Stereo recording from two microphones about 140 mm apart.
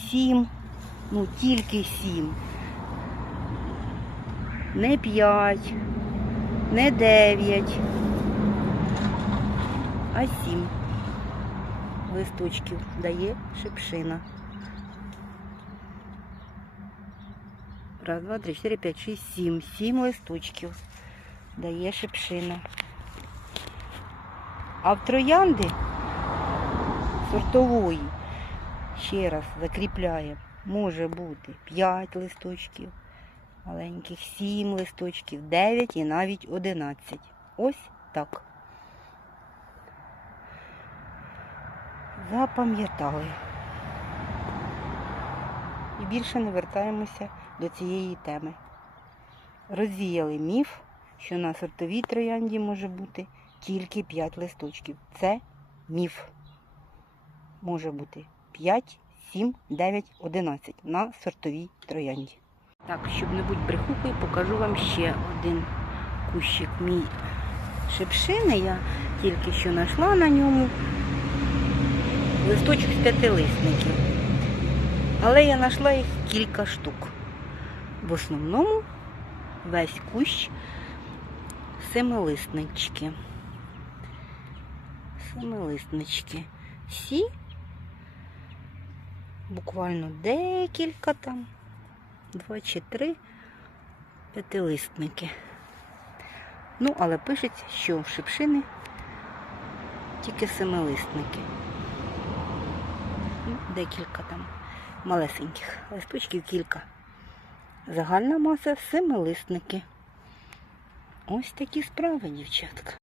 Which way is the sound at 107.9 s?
15° right (ahead or behind).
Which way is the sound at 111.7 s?
35° right (ahead or behind).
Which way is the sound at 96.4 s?
15° left (ahead or behind).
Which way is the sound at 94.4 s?
Centre (ahead or behind).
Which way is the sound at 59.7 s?
Centre (ahead or behind).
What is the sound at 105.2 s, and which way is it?
Speech, 10° right (ahead or behind).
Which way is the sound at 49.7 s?
Centre (ahead or behind).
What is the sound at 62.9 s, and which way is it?
Speech, 10° right (ahead or behind).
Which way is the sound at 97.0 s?
20° right (ahead or behind).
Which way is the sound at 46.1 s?
Centre (ahead or behind).